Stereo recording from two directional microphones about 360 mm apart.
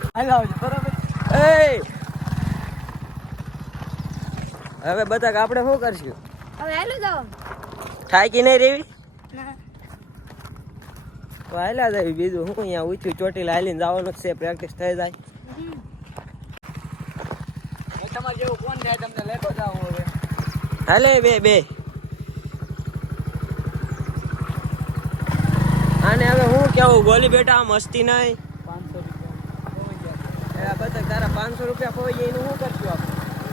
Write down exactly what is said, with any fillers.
હવે બતક આપણે શું કરશું? હવે હાલો જાવ. થાકી નહીં રેવી? ના. તો હાલા જાય બીજું હું અહીંયા ઊંચું ચોટીલા હાલીને જવાનું છે, પ્રેક્ટિસ થઈ જાય. તમારે જેવું કોણ જાય તમને લેતો જાવ હવે. હાલે બે બે. આને હવે હું કેવું ગોલી બેટા મસ્તી નહીં. પાંચસો રૂપિયા બતક તારા પાંચસો રૂપિયા ખોઈ જાય એનું શું કરશું આપણે?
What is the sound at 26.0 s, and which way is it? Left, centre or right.
Vehicle, centre.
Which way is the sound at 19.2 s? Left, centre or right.
Centre.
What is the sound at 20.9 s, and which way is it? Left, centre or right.
Speech, centre.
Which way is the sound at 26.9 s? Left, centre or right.
Centre.